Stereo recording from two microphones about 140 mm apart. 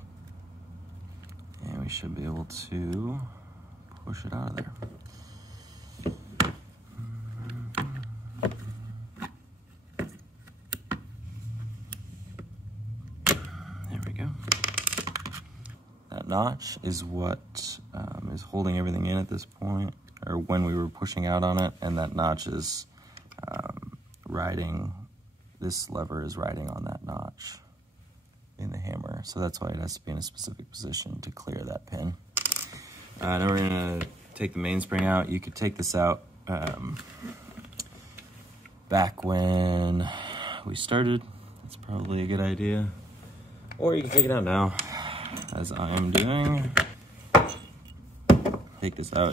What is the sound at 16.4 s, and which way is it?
Speech, 25° right (ahead or behind).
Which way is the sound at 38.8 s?
25° right (ahead or behind).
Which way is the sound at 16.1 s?
30° right (ahead or behind).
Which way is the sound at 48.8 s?
45° right (ahead or behind).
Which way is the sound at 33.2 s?
20° right (ahead or behind).